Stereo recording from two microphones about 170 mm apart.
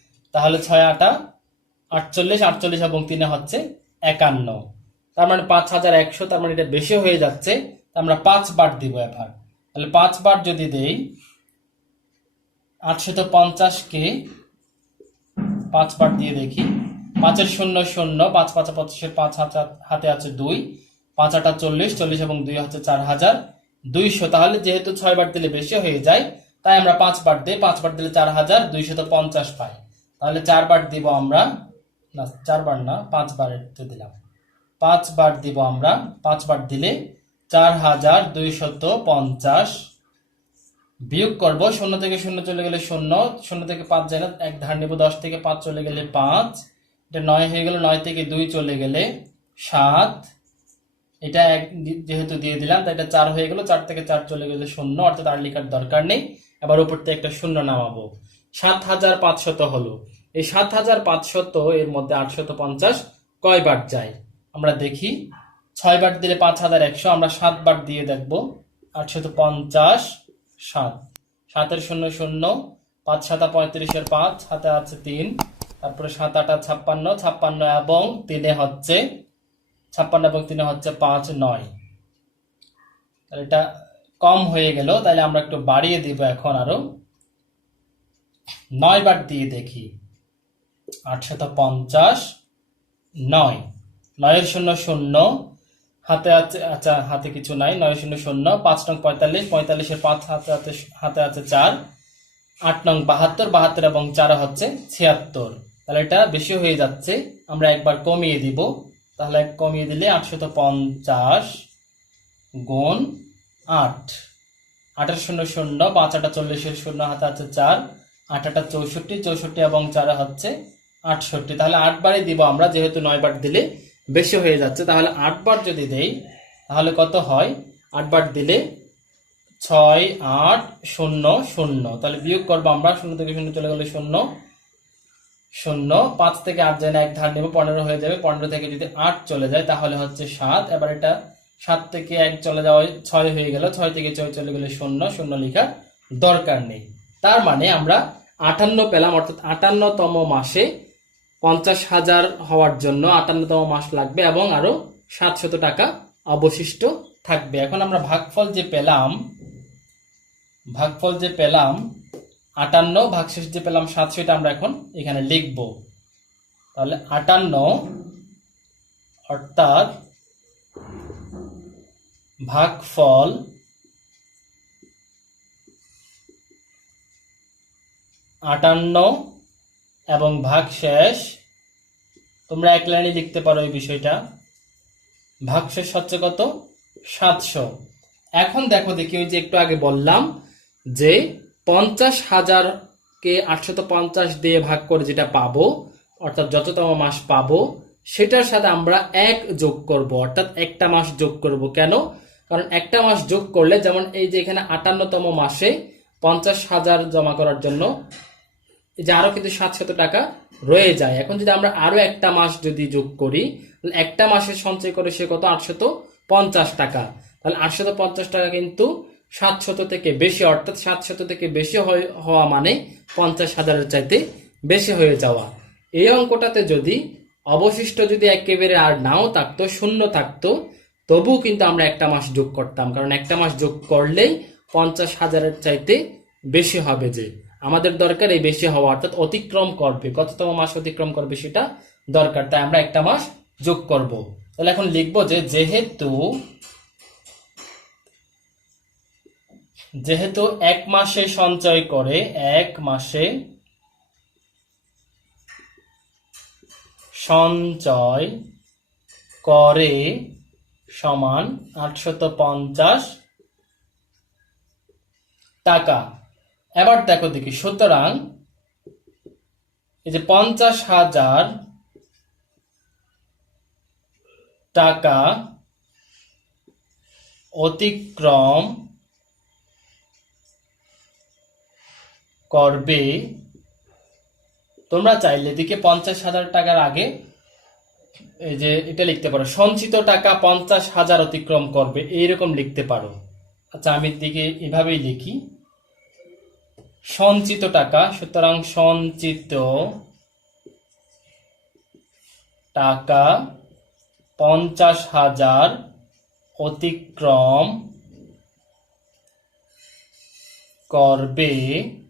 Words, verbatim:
তাহলে ছয় আটা আটচল্লিশ, আটচল্লিশ এবং তিনে হচ্ছে একান্ন। তার মানে পাঁচ হাজার একশো, তার মানে এটা বেশি হয়ে যাচ্ছে, আমরা পাঁচ বার দিব এবার। তাহলে পাঁচ বার যদি দেই আটশত পঞ্চাশ কে পাঁচ বার দিয়ে দেখি, পাঁচের শূন্য শূন্য, পাঁচ পাঁচ পঁচিশের পাঁচ হাতে আছে দুই, পাঁচ আটা চল্লিশ, চল্লিশ এবং দুই হচ্ছে চার হাজার দুইশো। তাহলে যেহেতু ছয় বার দিলে বেশি হয়ে যায় তাই আমরা পাঁচ বার দিই, পাঁচ বার দিলে চার হাজার দুইশত পঞ্চাশ পাই। তাহলে চার বার দিব আমরা, না চার বার না পাঁচ বার দিলাম, পাঁচ বার দিব আমরা, পাঁচ বার দিলে চার হাজার দুইশত পঞ্চাশ, বিয়োগ করবো শূন্য থেকে শূন্য চলে গেলে শূন্য, শূন্য থেকে পাঁচ যায় না, এক ধার নেব, দশ থেকে পাঁচ চলে গেলে পাঁচ, এটা নয় হয়ে গেল, নয় থেকে দুই চলে গেলে সাত, এটা এক যেহেতু দিয়ে দিলাম তাই এটা চার হয়ে গেল, চার থেকে চার চলে গেলে শূন্য, অর্থাৎ আর লেখার দরকার নেই। এবার উপর থেকে একটা শূন্য নামাবো, সাত হাজার পাঁচশত হলো। এই সাত হাজার পাঁচশত এর মধ্যে আটশত পঞ্চাশ কয় বার যায় আমরা দেখি। ছয় বার দিলে পাঁচ হাজার একশো, আমরা সাত বার দিয়ে দেখবো, আটশত পঞ্চাশ সাত, সাতের শূন্য শূন্য, পাঁচ সাতা পঁয়ত্রিশের পাঁচ হাতে আছে তিন, তারপরে সাত আটা ছাপ্পান্ন, ছাপ্পান্ন এবং তিনে হচ্ছে ছাপ্পান্ন এবং তিনে হচ্ছে পাঁচ নয়। তাহলে এটা কম হয়ে গেল, তাহলে আমরা একটু বাড়িয়ে দিব এখন আরো, নয় বার দিয়ে দেখি, আটশত পঞ্চাশ নয়, নয়ের শূন্য শূন্য, হাতে আছে আচ্ছা হাতে কিছু নাই, নয় শূন্য শূন্য, পাঁচ নং পঁয়তাল্লিশ, পঁয়তাল্লিশের পাঁচ হাতে হাতে হাতে আছে চার, আট নং বাহাত্তর, বাহাত্তর এবং চার হচ্ছে ছিয়াত্তর। তাহলে এটা বেশি হয়ে যাচ্ছে, আমরা একবার কমিয়ে দিব, তাহলে কমিয়ে দিলে আটশত পঞ্চাশ গুণ আট, আটের শূন্য শূন্য, পাঁচ আটা চল্লিশের শূন্য হাতে আছে চার, আট আটা চৌষট্টি, চৌষট্টি এবং চার হচ্ছে আটষট্টি। তাহলে আট বারই দিব আমরা, যেহেতু নয় বার দিলে বেশি হয়ে যাচ্ছে। তাহলে আট বার যদি দেই তাহলে কত হয়, আট বার দিলে ছয় আট শূন্য শূন্য, তাহলে বিয়োগ করবো আমরা, শূন্য থেকে শূন্য চলে গেলে শূন্য শূন্য, পাঁচ থেকে আট যায় না, এক ধার নেব, পনেরো হয়ে যাবে, পনেরো থেকে যদি আট চলে যায় তাহলে হচ্ছে সাত। এবার এটা সাত থেকে এক চলে যাওয়ায় ছয় হয়ে গেল, ছয় থেকে ছয় চলে গেলে শূন্য, শূন্য লেখার দরকার নেই। তার মানে আমরা আটান্ন পেলাম, অর্থাৎ আটান্নতম মাসে পঞ্চাশ হাজার হওয়ার জন্য আটান্নতম মাস লাগবে এবং আরো সাতশত টাকা অবশিষ্ট থাকবে। এখন আমরা ভাগফল যে পেলাম, ভাগফল যে পেলাম আটান্ন, ভাগশেষ যে পেলাম সাতশো, এটা আমরা এখন এখানে লিখব। তাহলে আটান্ন অর্থাৎ ভাগফল আটান্ন এবং ভাগশেষ তোমরা এক লাইনে লিখতে পারো এই বিষয়টা। ভাগশেষ হচ্ছে কত? সাতশো। এখন দেখো দেখি ওই যে একটু আগে বললাম যে পঞ্চাশ হাজার কে আটশত পঞ্চাশ দিয়ে ভাগ করে যেটা পাবো অর্থাৎ যততম মাস পাবো সেটার সাথে আমরা এক যোগ করব, অর্থাৎ একটা মাস যোগ করব। কেন? কারণ একটা মাস যোগ করলে যেমন এই যে এখানে আটান্নতম মাসে পঞ্চাশ হাজার জমা করার জন্য যে আরো কিন্তু সাতশত টাকা রয়ে যায়। এখন যদি আমরা আরো একটা মাস যদি যোগ করি একটা মাসে সঞ্চয় করে সে কত? আটশত পঞ্চাশ টাকা। তাহলে আটশত পঞ্চাশ টাকা কিন্তু সাতশত থেকে বেশি, অর্থাৎ সাতশত থেকে বেশি হওয়া মানে পঞ্চাশ হাজারের চাইতে বেশি হয়ে যাওয়া। এই অঙ্কটাতে যদি অবশিষ্ট যদি একেবারে আর নাও থাকতো, শূন্য থাকতো, তবুও কিন্তু আমরা একটা মাস যোগ করতাম, কারণ একটা মাস যোগ করলেই পঞ্চাশ হাজারের চাইতে বেশি হবে। যে আমাদের দরকার এই বেশি হওয়া, অর্থাৎ অতিক্রম করবে, কততম মাস অতিক্রম করবে সেটা দরকার, তাই আমরা একটা মাস যোগ করব। তাহলে এখন লিখবো যে যেহেতু যেহেতু এক মাসে সঞ্চয় করে এক মাসে সঞ্চয় করে সমান আটশত পঞ্চাশ টাকা। এবার দেখো দেখি, সুতরাং এই যে পঞ্চাশ হাজার টাকা অতিক্রম করবে। তোমরা চাইলে এদিকে পঞ্চাশ হাজার টাকার আগে এই যে এটা লিখতে পারো, সঞ্চিত টাকা পঞ্চাশ হাজার অতিক্রম করবে, এইরকম লিখতে পারো। আচ্ছা আমি দিকে এভাবেই লিখি, সঞ্চিত টাকা, সুতরাং সঞ্চিত টাকা পঞ্চাশ হাজার অতিক্রম করবে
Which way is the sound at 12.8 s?
45° right (ahead or behind).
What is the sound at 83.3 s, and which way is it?
Speech, 45° right (ahead or behind).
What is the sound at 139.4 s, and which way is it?
Speech, 55° right (ahead or behind).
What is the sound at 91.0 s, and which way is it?
Speech, 40° right (ahead or behind).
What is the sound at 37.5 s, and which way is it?
Speech, 25° right (ahead or behind).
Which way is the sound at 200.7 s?
55° right (ahead or behind).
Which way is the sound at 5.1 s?
45° right (ahead or behind).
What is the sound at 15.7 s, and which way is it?
A man's voice, 45° right (ahead or behind).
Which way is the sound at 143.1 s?
50° right (ahead or behind).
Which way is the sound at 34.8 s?
45° right (ahead or behind).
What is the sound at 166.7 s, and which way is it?
Speech, 45° right (ahead or behind).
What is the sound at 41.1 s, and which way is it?
Speech, 45° right (ahead or behind).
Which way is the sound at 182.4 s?
45° right (ahead or behind).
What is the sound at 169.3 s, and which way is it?
Speech, 45° right (ahead or behind).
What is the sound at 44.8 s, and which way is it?
Speech, 50° right (ahead or behind).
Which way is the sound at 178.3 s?
45° right (ahead or behind).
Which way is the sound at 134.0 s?
50° right (ahead or behind).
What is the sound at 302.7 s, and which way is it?
Speech, 45° right (ahead or behind).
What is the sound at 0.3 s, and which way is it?
A man's voice, 45° right (ahead or behind).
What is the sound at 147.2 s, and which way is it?
Speech, 55° right (ahead or behind).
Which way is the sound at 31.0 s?
50° right (ahead or behind).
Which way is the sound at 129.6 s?
45° right (ahead or behind).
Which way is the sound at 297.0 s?
45° right (ahead or behind).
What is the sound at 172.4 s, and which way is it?
Speech, 45° right (ahead or behind).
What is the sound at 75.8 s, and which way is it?
Speech, 45° right (ahead or behind).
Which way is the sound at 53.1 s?
50° right (ahead or behind).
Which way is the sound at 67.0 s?
45° right (ahead or behind).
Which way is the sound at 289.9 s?
50° right (ahead or behind).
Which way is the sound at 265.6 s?
50° right (ahead or behind).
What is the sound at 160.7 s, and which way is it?
Speech, 45° right (ahead or behind).